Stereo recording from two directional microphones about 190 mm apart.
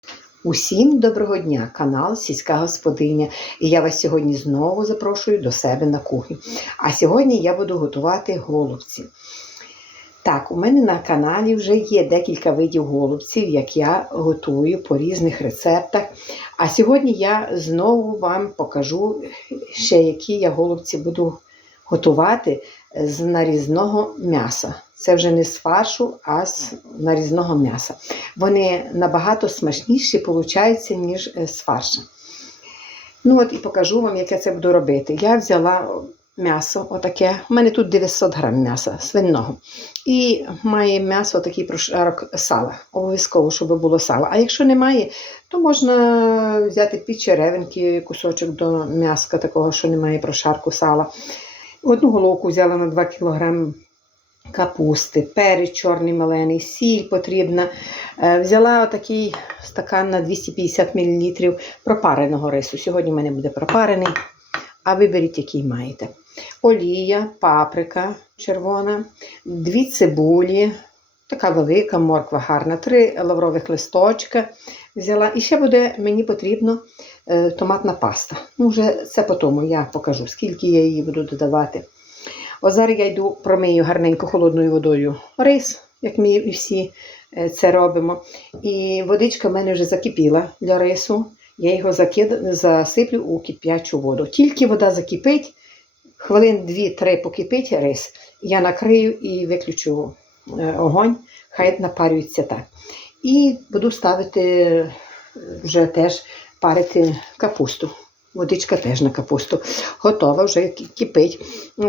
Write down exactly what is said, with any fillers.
Усім доброго дня, канал Сільська Господиня, і я вас сьогодні знову запрошую до себе на кухню. А сьогодні я буду готувати голубці. Так, у мене на каналі вже є декілька видів голубців, як я готую по різних рецептах. А сьогодні я знову вам покажу ще, які я голубці буду готувати з нарізного м'яса. Це вже не з фаршу, а з нарізного м'яса. Вони набагато смачніші получаються, ніж з фарша. Ну от і покажу вам, як я це буду робити. Я взяла м'ясо отаке. У мене тут дев'ятсот грам м'яса свиного. І має м'ясо такий прошарок сала. Обов'язково, щоб було сало. А якщо немає, то можна взяти підчеревинки, кусочок до м'яска такого, що немає прошарку сала. Одну головку взяла на два кілограми капусти, перець чорний мелений, сіль потрібна. Взяла отакий стакан на двісті п'ятдесят мілілітрів пропареного рису. Сьогодні в мене буде пропарений, а виберіть, який маєте. Олія, паприка червона, дві цибулі, така велика морква гарна, три лаврових листочка взяла. І ще буде мені потрібно томатна паста. Ну, вже це потім я покажу, скільки я її буду додавати. Ось зараз я йду промию гарненько холодною водою рис, як ми і всі це робимо. І водичка в мене вже закипіла для рису. Я його закид... засиплю у кип'ячу воду. Тільки вода закипить, хвилин дві-три покипить рис, я накрию і виключу огонь, хай напарюється так. І буду ставити вже теж парити капусту. Водичка теж на капусту. Готова, вже кипить.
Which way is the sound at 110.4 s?
Centre (ahead or behind).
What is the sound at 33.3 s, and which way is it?
Speech, 35° left (ahead or behind).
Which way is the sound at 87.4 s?
25° left (ahead or behind).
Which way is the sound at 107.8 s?
25° left (ahead or behind).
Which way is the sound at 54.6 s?
30° left (ahead or behind).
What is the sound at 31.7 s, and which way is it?
Speech, 30° left (ahead or behind).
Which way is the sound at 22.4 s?
20° left (ahead or behind).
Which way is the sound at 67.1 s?
20° left (ahead or behind).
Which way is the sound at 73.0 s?
20° left (ahead or behind).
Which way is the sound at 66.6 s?
25° left (ahead or behind).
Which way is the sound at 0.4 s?
20° left (ahead or behind).